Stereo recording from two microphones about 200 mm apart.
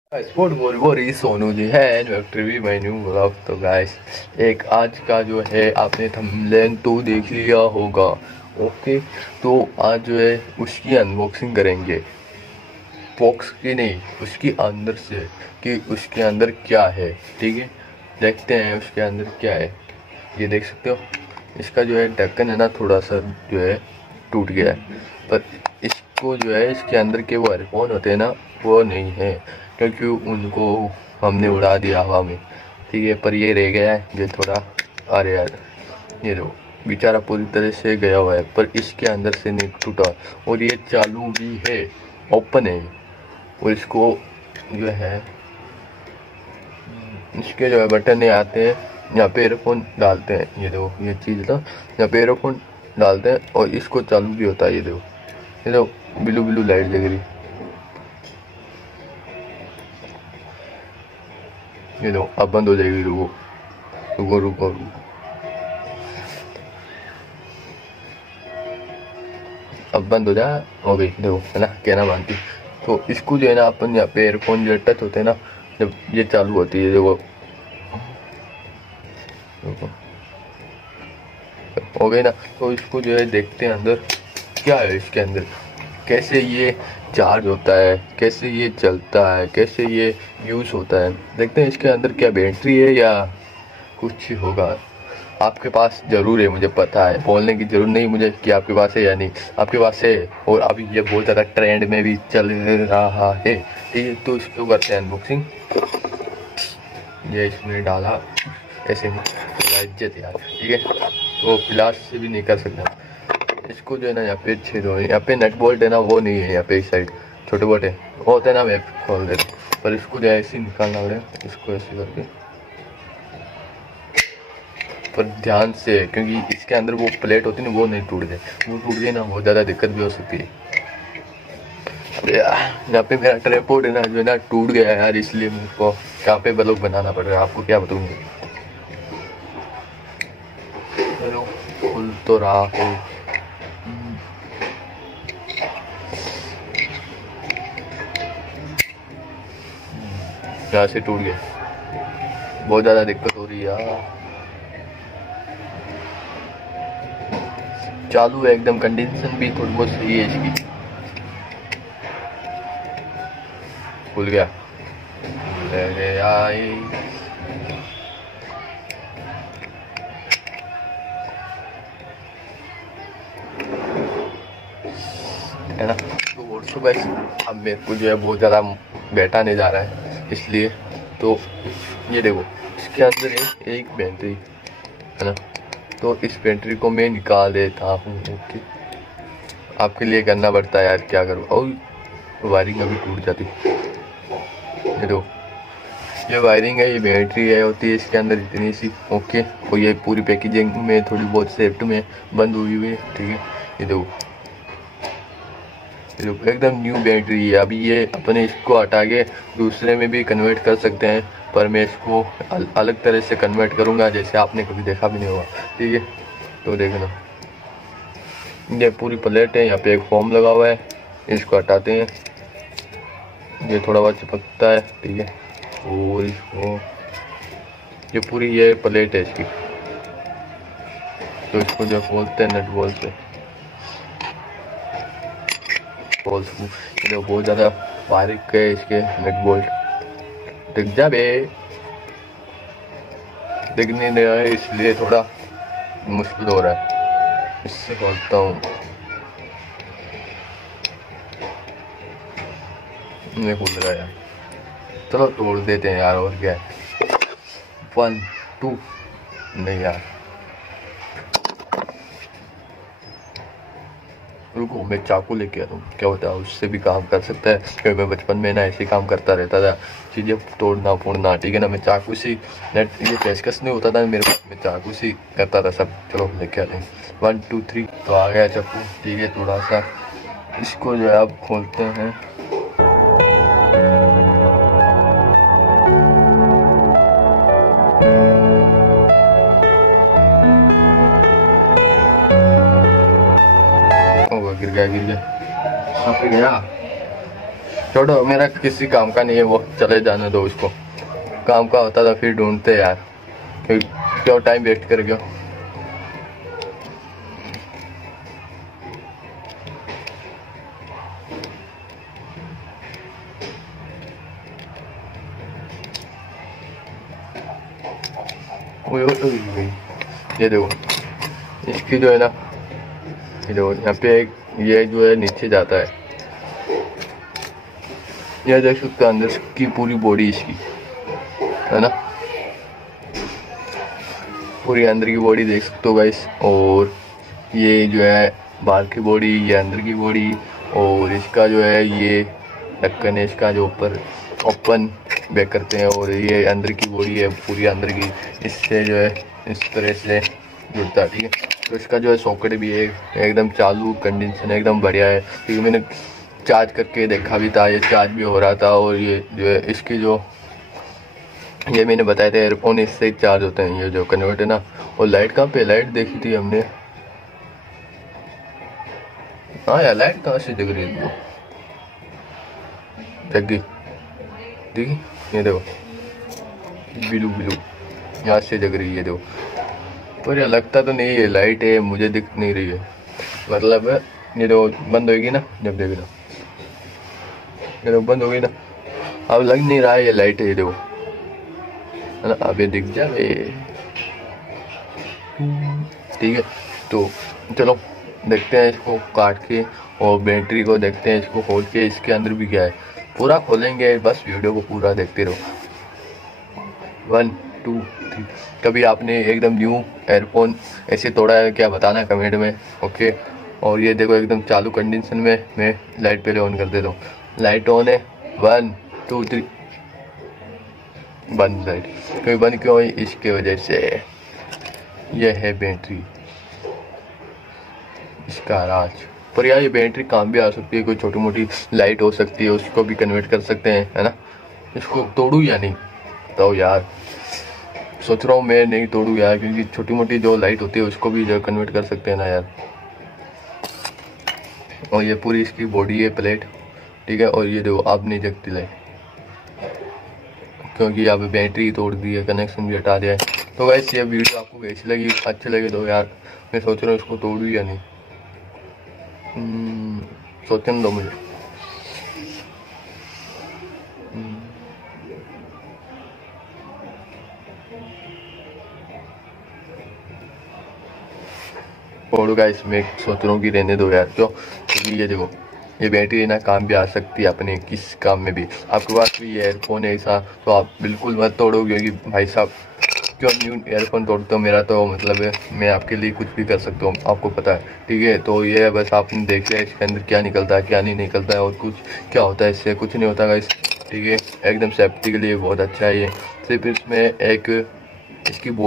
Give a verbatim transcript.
Sport Volvo री सोनू जी है इन्वेक्टर भी मैं न्यू ब्लॉग। तो गाइस एक आज का जो है आपने थंबनेल तो देख लिया होगा। ओके तो आज जो है उसकी अनबॉक्सिंग करेंगे, बॉक्स की नहीं उसकी अंदर से कि उसके अंदर क्या है। ठीक है देखते हैं उसके अंदर क्या है। ये देख सकते हो इसका जो है ढक्कन है ना थोड़ा सा जो है टूट गया है, पर इसको जो है इसके अंदर के वो एयरफोन होते हैं ना वो नहीं है क्योंकि उनको हमने उड़ा दिया हवा में। ठीक है पर ये रह गया है ये थोड़ा, अरे यार ये लो बेचारा पूरी तरह से गया हुआ है पर इसके अंदर से नहीं टूटा और ये चालू भी है, ओपन है। और इसको जो है इसके जो है बटन नहीं आते हैं, यहाँ पे एयरफोन डालते हैं। ये देखो ये चीज़ था यहाँ पे एयरफोन डालते हैं और इसको चालू भी होता है। ये देखो ये देखो ब्लू ब्लू लाइट जग रही, ये दो अब बंद हो जाएगी। रुको रुको रुको रुको अब बंद हो जा हो गई। देखो है ना कहना मानती। तो इसको जो है ना अपन यहाँ पे एयरफोन जो टच होते हैं ना जब ये चालू होती है देखो हो गई ना। तो इसको जो है देखते हैं अंदर क्या है, इसके अंदर कैसे ये चार्ज होता है, कैसे ये चलता है, कैसे ये यूज़ होता है। देखते हैं इसके अंदर क्या बैटरी है या कुछ होगा। आपके पास ज़रूर है, मुझे पता है, बोलने की ज़रूरत नहीं मुझे कि आपके पास है या नहीं, आपके पास है। और अभी ये बहुत ज़्यादा ट्रेंड में भी चल रहा है। ठीक है तो इसको करते हैं अनबॉक्सिंग। ये इसमें डाला ऐसे नहीं इज्जत यार। ठीक है तो प्लास से भी नहीं कर सकता। इसको जो है ना यहाँ पे छेद हो, यहाँ पे नट बोल्ट है ना वो नहीं है, यहाँ पे इस साइड छोटे बोल्ट है वो होते हैं ना, मैं खोल देता पर इसको जो है ऐसे निकालना पड़ेगा, इसको ऐसे करके। पर ध्यान से क्योंकि इसके अंदर वो प्लेट होती है ना वो नहीं टूट जाए, वो टूट गई ना बहुत ज़्यादा दिक्कत भी हो सकती है। अरे यहाँ पे मेरा ट्राइपॉड है ना जो है ना टूट गया है यार, इसलिए मेरे को यहाँ पे ब्लॉग बनाना पड़ रहा है। आपको क्या बताऊँगी, चलो खुल तो रहा है। यहाँ से टूट गया, बहुत ज़्यादा दिक्कत हो रही है यार। चालू है एकदम, कंडीशन भी थोड़ी बहुत सही है इसकी। खुल गया अरे यार है ना। तो व्हाट्सएप बस अब मेरे को जो है बहुत ज़्यादा बैठा नहीं जा रहा है इसलिए। तो ये देखो इसके अंदर है एक बैटरी है ना, तो इस बैटरी को मैं निकाल देता हूँ। ओके आपके लिए करना पड़ता है यार, क्या करूँ। और वायरिंग अभी टूट जाती। ये देखो ये वायरिंग है, ये बैटरी है होती है इसके अंदर इतनी सी। ओके और ये पूरी पैकेजिंग में थोड़ी बहुत सेफ्टी में बंद हुई हुई है। ठीक है ये देखो एकदम न्यू बैटरी है। अभी ये अपने इसको हटा के दूसरे में भी कन्वर्ट कर सकते हैं, पर मैं इसको अल, अलग तरह से कन्वर्ट करूँगा जैसे आपने कभी देखा भी नहीं होगा। ठीक है तो देखना ये पूरी प्लेट है, यहाँ पे एक फॉर्म लगा हुआ है, इसको हटाते हैं। ये थोड़ा बहुत चिपकता है। ठीक है और इसको ये पूरी ये प्लेट है इसकी, तो इसको जो खोलते हैं नट बोल्ट से बहुत ज़्यादा बारीक है इसके नट बोल्ट। दिख जा बे, दिख नहीं रहा है इसलिए थोड़ा मुश्किल हो रहा है। इससे खोलता हूँ, नहीं खुल रहा यार। चलो तोड़ देते हैं यार, और क्या है। वन टू नहीं यार रुको मैं चाकू लेके आता हूँ, क्या होता है उससे भी काम कर सकता है। क्योंकि मैं बचपन में ना ऐसे काम करता रहता था, चीज़ें तोड़ना फोड़ना, ठीक है ना। मैं चाकू से नेट ये पेशकश नहीं होता था मेरे पास, मैं चाकू से करता था सब। चलो लेके आते हैं, वन टू थ्री। तो आ गया चाकू, ठीक है। थोड़ा सा इसको जो है आप खोलते हैं, गिर गया गिर गया कहाँ पे गया। छोड़ो, मेरा किसी काम का नहीं है वो, चले जाने दो उसको। काम का होता था फिर ढूंढते यार, क्यों टाइम वेस्ट कर गया। ये देखो इसकी जो है ना, ये देखो यहाँ पे एक ये जो है नीचे जाता है, ये देख सकते हो अंदर की पूरी बॉडी इसकी है ना, पूरी अंदर की बॉडी देख सकते हो गाइस। और ये जो है बाहर की बॉडी, ये अंदर की बॉडी, और इसका जो है ये ढक्कन है इसका जो ऊपर ओपन बैक करते हैं, और ये अंदर की बॉडी है पूरी अंदर की, इससे जो है इस तरह से जुड़ता है, ठीक है। तो इसका जो है सॉकेट भी है एकदम चालू कंडीशन, एकदम बढ़िया है, क्योंकि मैंने चार्ज करके देखा भी था, ये चार्ज भी हो रहा था। और ये जो है इसकी जो ये मैंने बताया था एयरफोन इससे ही चार्ज होते हैं, ये जो कन्वर्ट है ना। और लाइट कहाँ पे, लाइट देखी थी हमने, हाँ यार लाइट कहाँ से दिख रही है, वो देखी देखी, ये देखो ब्लू ब्लू यहाँ से दिख रही है, देखो। पर ये लगता तो नहीं है लाइट है, मुझे दिख नहीं रही है, मतलब ये तो बंद होगी ना जब देख रहा, ये तो बंद होगी ना, अब लग नहीं रहा है ये लाइट है, ये देखो है ना, अब ये दिख जाए, ठीक है। तो चलो देखते हैं इसको काट के, और बैटरी को देखते हैं इसको खोल के, इसके अंदर भी क्या है पूरा खोलेंगे, बस वीडियो को पूरा देखते रहो। One two three. कभी आपने एकदम न्यू एयरफोन ऐसे तोड़ा है क्या, बताना कमेंट में, ओके। और ये देखो एकदम चालू कंडीशन में, मैं लाइट पहले ऑन कर देता हूँ, लाइट ऑन है, वन टू थ्री, बंद लाइट। क्योंकि बंद क्यों है, इसके वजह से ये है बैटरी इसका राज। पर यार ये बैटरी काम भी आ सकती है, कोई छोटी मोटी लाइट हो सकती है, उसको भी कन्वर्ट कर सकते हैं, है ना। इसको तोड़ूँ या नहीं बताओ यार, सोच रहा हूँ मैं नहीं तोड़ूँ यार, क्योंकि छोटी मोटी जो लाइट होती है उसको भी जो कन्वर्ट कर सकते हैं ना यार। और ये पूरी इसकी बॉडी है प्लेट, ठीक है। और ये देखो अब नहीं जगती लाइट, क्योंकि अब बैटरी तोड़ दी है, कनेक्शन भी हटा दिया है। तो गाइस ये वीडियो आपको कैसी लगी, अच्छी लगे तो यार मैं सोच रहा हूँ इसको तोड़ूँ या नहीं, सोचने दो मुझे। और गाइस मैं सोच रहा हूँ कि रहने दो यार, क्यों, क्योंकि ये देखो ये बैटरी ना काम भी आ सकती है अपने किस काम में भी। आपके पास भी ये एयरफोन है ऐसा, तो आप बिल्कुल मत तोड़ो, क्योंकि भाई साहब क्यों न्यू एयरफोन तोड़ते हो, मेरा तो मतलब है मैं आपके लिए कुछ भी कर सकता हूँ, आपको पता है, ठीक है। तो ये बस आपने देख लिया इसके अंदर क्या निकलता है क्या नहीं निकलता है, और कुछ क्या होता है, इससे कुछ नहीं होता गाइस, ठीक है। एकदम सेफ्टी के लिए बहुत अच्छा है ये। सिर्फ इसमें एक इसकी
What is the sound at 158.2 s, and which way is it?
A man's voice, 10° left (ahead or behind).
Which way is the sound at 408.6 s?
Centre (ahead or behind).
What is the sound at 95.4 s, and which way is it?
Speech, 15° left (ahead or behind).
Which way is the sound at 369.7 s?
10° left (ahead or behind).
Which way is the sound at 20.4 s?
Centre (ahead or behind).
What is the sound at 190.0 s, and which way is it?
Speech, 10° left (ahead or behind).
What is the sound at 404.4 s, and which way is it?
A man's voice, centre (ahead or behind).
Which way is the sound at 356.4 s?
Centre (ahead or behind).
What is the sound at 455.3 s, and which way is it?
A man's voice, 5° right (ahead or behind).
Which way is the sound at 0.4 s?
Centre (ahead or behind).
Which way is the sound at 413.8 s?
5° right (ahead or behind).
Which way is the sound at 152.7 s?
5° left (ahead or behind).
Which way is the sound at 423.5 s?
10° left (ahead or behind).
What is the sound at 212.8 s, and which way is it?
Speech, 5° left (ahead or behind).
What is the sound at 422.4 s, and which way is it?
A man's voice, 5° right (ahead or behind).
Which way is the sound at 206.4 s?
15° left (ahead or behind).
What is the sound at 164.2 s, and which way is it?
Speech, centre (ahead or behind).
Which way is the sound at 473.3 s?
10° left (ahead or behind).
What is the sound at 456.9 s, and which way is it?
Speech, 10° left (ahead or behind).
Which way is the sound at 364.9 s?
10° left (ahead or behind).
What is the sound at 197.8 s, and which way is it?
Speech, 15° left (ahead or behind).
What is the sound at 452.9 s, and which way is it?
Speech, 10° right (ahead or behind).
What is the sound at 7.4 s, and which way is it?
Speech, 5° left (ahead or behind).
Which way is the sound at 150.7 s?
5° left (ahead or behind).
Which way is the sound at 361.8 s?
5° left (ahead or behind).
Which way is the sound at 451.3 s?
5° left (ahead or behind).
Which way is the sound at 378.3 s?
Centre (ahead or behind).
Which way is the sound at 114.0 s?
10° left (ahead or behind).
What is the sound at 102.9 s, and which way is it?
Speech, 15° left (ahead or behind).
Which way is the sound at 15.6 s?
10° left (ahead or behind).